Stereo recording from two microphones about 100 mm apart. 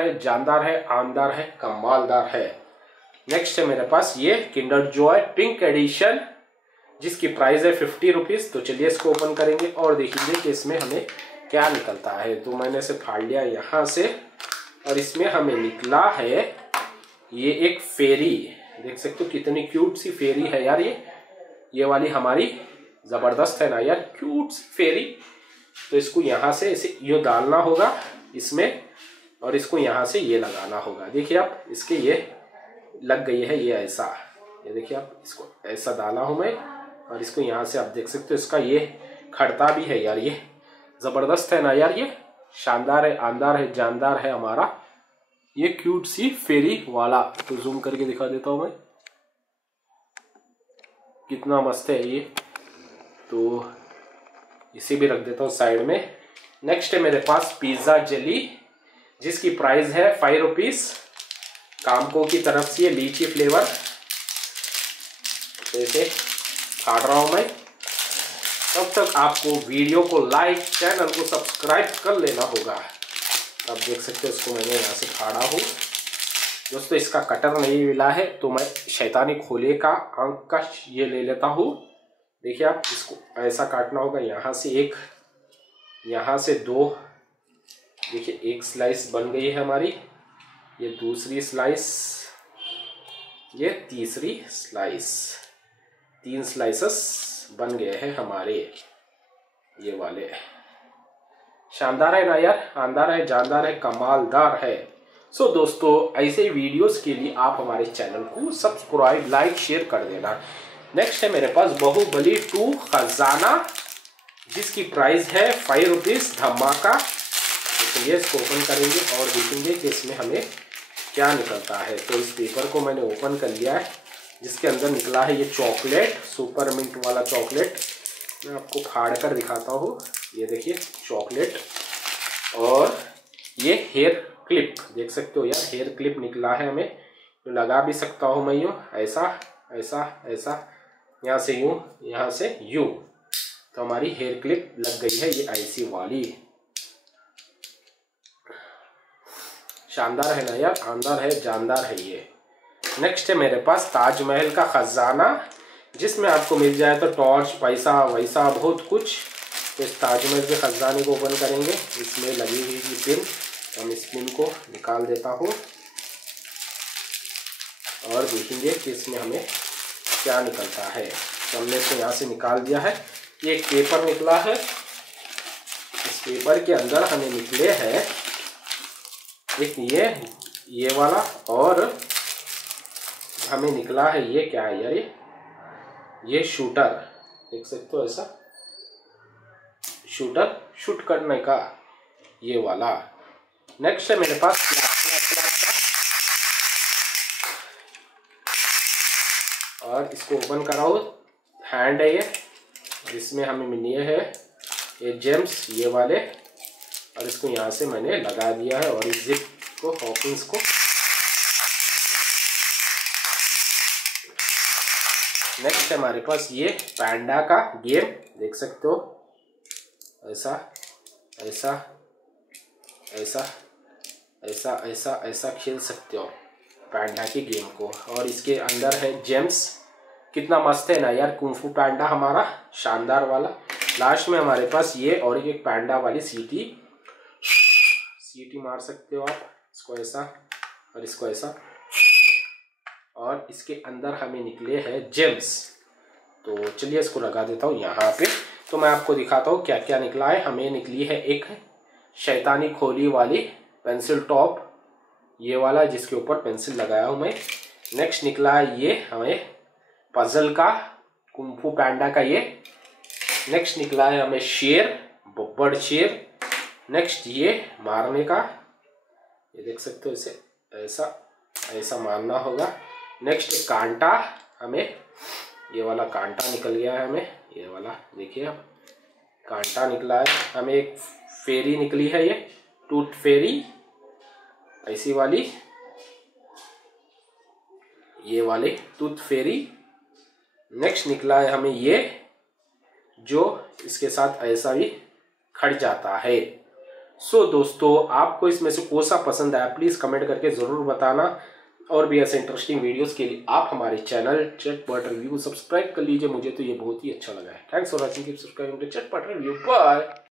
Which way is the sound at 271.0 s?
5° right (ahead or behind).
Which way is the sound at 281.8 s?
10° right (ahead or behind).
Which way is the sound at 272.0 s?
10° right (ahead or behind).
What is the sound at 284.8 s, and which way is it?
Speech, 10° right (ahead or behind).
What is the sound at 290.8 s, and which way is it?
Speech, 10° right (ahead or behind).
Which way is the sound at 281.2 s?
15° right (ahead or behind).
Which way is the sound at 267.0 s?
15° right (ahead or behind).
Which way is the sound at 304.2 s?
5° right (ahead or behind).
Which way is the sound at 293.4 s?
5° right (ahead or behind).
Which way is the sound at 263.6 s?
10° right (ahead or behind).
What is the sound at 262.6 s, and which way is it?
Cutlery, 5° right (ahead or behind).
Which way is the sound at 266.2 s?
5° right (ahead or behind).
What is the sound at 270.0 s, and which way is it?
Speech, 5° right (ahead or behind).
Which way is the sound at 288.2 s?
5° right (ahead or behind).